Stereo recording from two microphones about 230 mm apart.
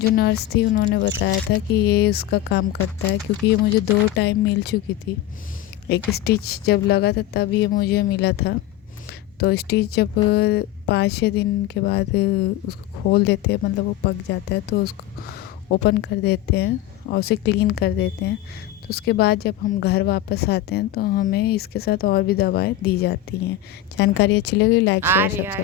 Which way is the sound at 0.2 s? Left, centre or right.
Left.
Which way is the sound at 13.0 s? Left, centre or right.
Left.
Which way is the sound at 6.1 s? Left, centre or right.
Left.